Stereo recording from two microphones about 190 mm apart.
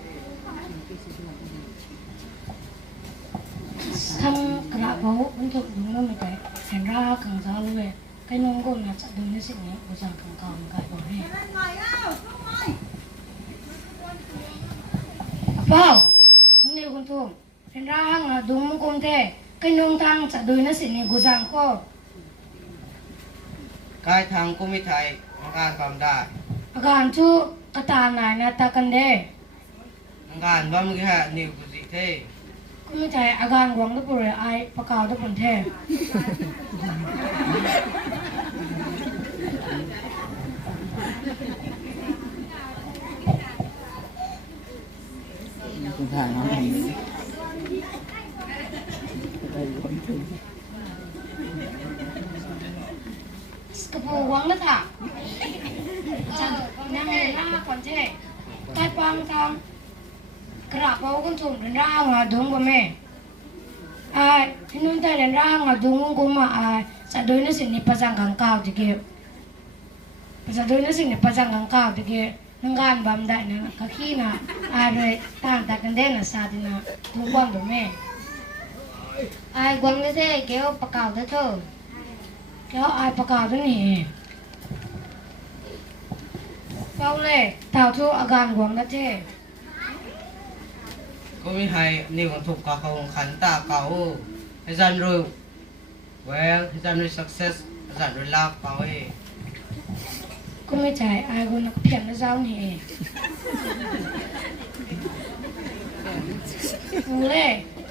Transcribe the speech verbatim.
Sam kenapa untuk dulu mereka hendak kangsa lu eh cái nông con là chặt đường như thế này bây giờ càng càng cái bỏ đi bao nó nêu con thùng hendak là đúng con thế cái nông thang chặt đường như thế này bây giờ có cái thang cũng mới thấy ngàn cầm đại ngàn chú cái tàn này là ta cần đấy ngàn bao nhiêu hạt nhiều cái gì thế cũng mới thấy ngàn quăng cái bưởi ai bắt cào cái bẩn thếคุณถ่ายน้องทำนี้กระโปรงวังนะท่ะจังนั่งเล่นหน้าก่อนเจ้ใต้ปังทางกระเป๋าคนถุงเดินร่างมาดงบ่แม่ไอ้ที่นู่นแต่เดินร่างมาดงกูมาไอ้จะโดยนั่นสิ่งนี้ประจังกังก้าวที่เกี่ยวจะโดยนั่นสิ่งนี้ประจังกังก้าวที่เกี่ยวนั่งการบำได้นะก็ขี้นะไอ้เลยต่างแต่กันเด่นนะซาดินะทุกวันบ่แม่ไอ้กวางได้เท่เกี่ยวประกาศได้เถอะเกี่ยวไอ้ประกาศด้วยนี่เฝ้าเลยเท่าทุกอาการกวางได้เท่ก็ไม่ให้นี่วันถูกกับเขาขันตาเขาให้จันรู้ well ให้จันรู้ success ให้จันรู้ลักเขาเองก็ไม่ใจไอ้คนนักเพียรนะเจ้านี่เองรู้เลย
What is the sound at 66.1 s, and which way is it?
A woman's voice, 35° right (ahead or behind).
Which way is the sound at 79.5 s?
30° right (ahead or behind).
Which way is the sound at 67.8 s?
35° right (ahead or behind).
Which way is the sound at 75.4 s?
35° right (ahead or behind).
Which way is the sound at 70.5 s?
35° right (ahead or behind).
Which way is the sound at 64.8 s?
35° right (ahead or behind).